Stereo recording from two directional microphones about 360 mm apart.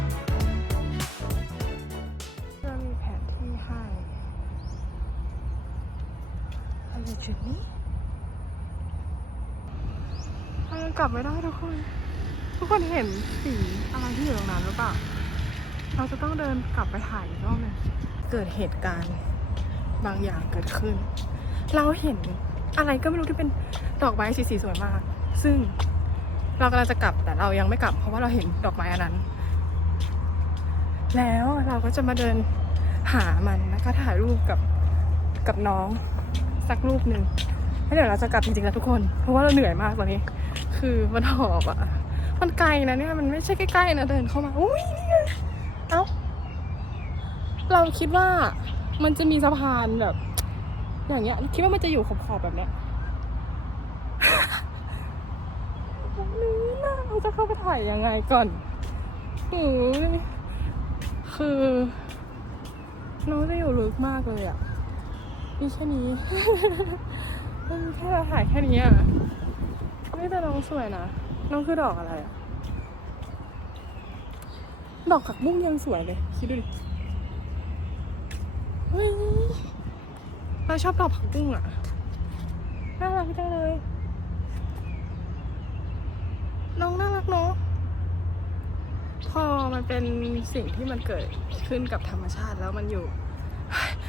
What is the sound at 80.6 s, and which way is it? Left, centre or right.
Speech, centre.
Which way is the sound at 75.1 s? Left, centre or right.
Centre.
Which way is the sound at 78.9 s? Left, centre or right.
Centre.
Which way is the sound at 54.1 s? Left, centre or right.
Centre.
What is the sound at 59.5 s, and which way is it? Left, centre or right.
Speech, centre.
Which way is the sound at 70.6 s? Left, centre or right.
Centre.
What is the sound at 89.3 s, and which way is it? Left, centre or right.
Speech, centre.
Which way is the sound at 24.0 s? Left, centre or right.
Centre.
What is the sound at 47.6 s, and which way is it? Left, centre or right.
Speech, centre.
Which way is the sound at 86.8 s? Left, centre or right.
Centre.